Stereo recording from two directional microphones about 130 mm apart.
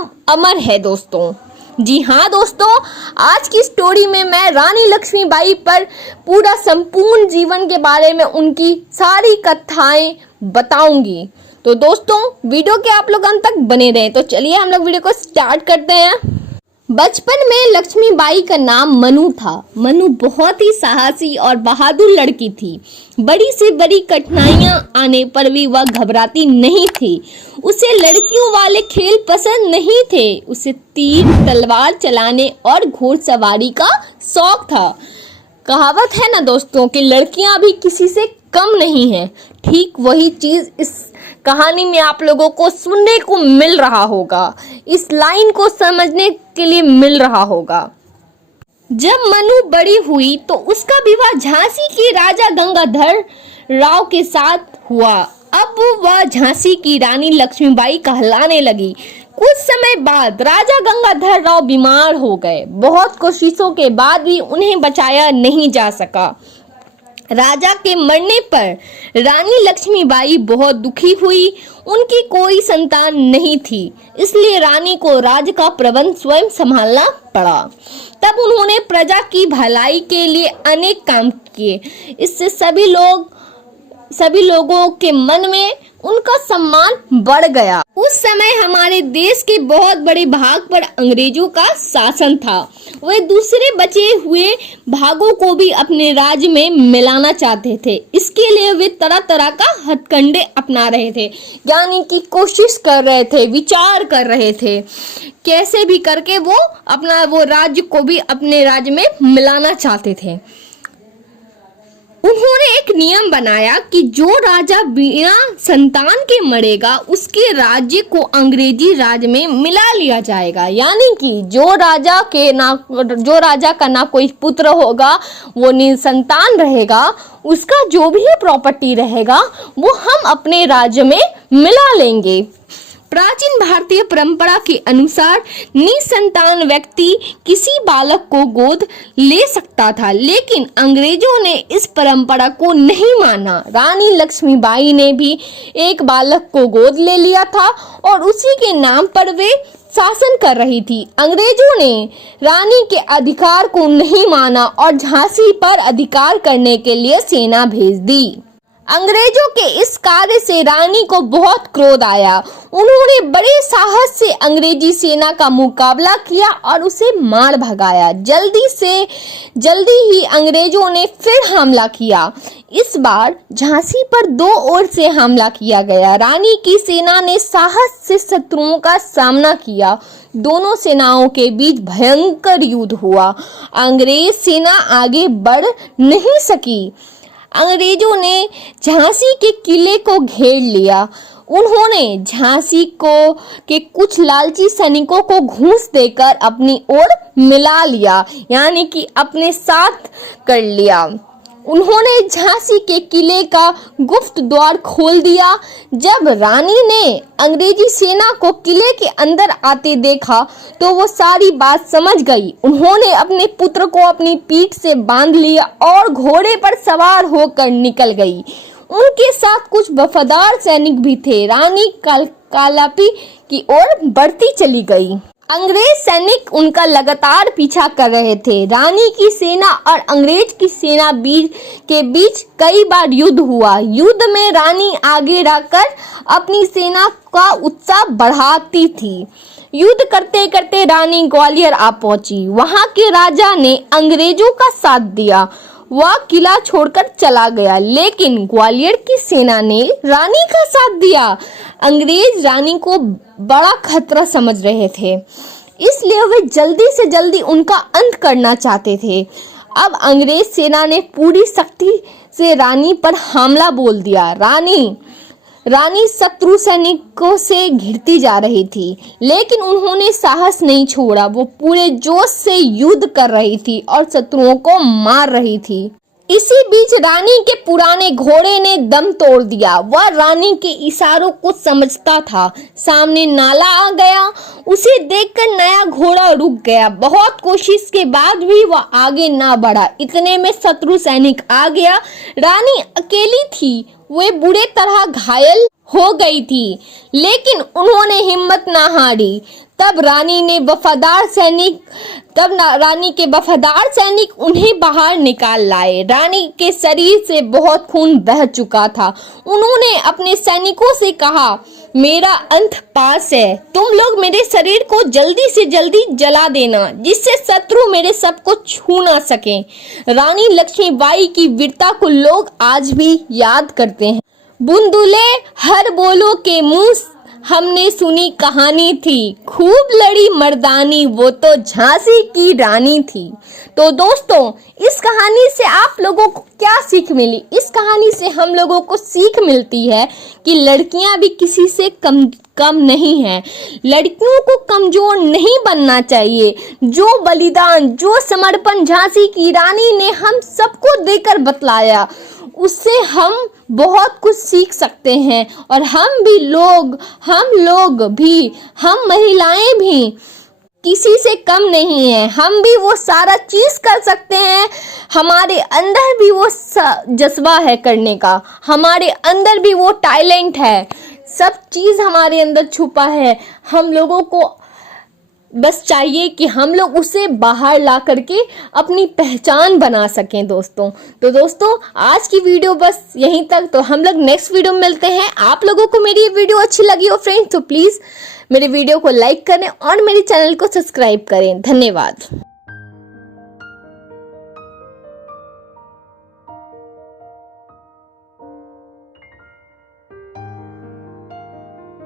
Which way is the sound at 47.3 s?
15° right (ahead or behind).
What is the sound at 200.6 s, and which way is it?
A woman's voice, 30° right (ahead or behind).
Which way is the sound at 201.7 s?
15° right (ahead or behind).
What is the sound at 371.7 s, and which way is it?
A woman's voice, 35° right (ahead or behind).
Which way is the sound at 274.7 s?
10° right (ahead or behind).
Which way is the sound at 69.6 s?
70° right (ahead or behind).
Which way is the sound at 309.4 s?
25° right (ahead or behind).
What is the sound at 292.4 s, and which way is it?
A woman's voice, 40° right (ahead or behind).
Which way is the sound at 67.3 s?
70° right (ahead or behind).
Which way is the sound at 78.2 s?
50° right (ahead or behind).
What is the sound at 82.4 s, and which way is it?
Speech, 50° right (ahead or behind).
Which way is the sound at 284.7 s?
60° right (ahead or behind).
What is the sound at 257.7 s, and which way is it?
A woman's voice, 25° right (ahead or behind).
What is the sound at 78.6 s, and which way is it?
A woman's voice, 65° right (ahead or behind).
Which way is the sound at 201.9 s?
25° right (ahead or behind).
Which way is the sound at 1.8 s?
55° right (ahead or behind).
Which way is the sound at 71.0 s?
80° right.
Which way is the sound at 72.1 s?
70° right (ahead or behind).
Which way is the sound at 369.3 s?
15° left (ahead or behind).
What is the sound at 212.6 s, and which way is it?
A woman's voice, 15° right (ahead or behind).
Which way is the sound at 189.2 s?
35° right (ahead or behind).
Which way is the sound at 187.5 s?
45° right (ahead or behind).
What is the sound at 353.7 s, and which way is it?
A woman's voice, 25° right (ahead or behind).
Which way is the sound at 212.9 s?
25° right (ahead or behind).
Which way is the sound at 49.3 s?
90° right.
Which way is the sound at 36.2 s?
40° right (ahead or behind).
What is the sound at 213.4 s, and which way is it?
A woman's voice, 25° right (ahead or behind).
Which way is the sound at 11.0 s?
40° right (ahead or behind).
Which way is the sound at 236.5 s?
20° right (ahead or behind).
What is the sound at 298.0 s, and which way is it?
A woman's voice, 30° right (ahead or behind).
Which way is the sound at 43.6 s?
10° right (ahead or behind).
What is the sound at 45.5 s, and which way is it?
A woman's voice, 5° right (ahead or behind).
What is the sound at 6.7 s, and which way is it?
Speech, 15° right (ahead or behind).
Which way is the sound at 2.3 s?
30° right (ahead or behind).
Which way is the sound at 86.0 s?
35° right (ahead or behind).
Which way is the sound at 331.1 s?
35° right (ahead or behind).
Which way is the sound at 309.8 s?
40° right (ahead or behind).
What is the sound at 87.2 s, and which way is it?
Speech, 20° right (ahead or behind).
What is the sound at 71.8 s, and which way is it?
A woman's voice, 45° right (ahead or behind).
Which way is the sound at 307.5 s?
25° right (ahead or behind).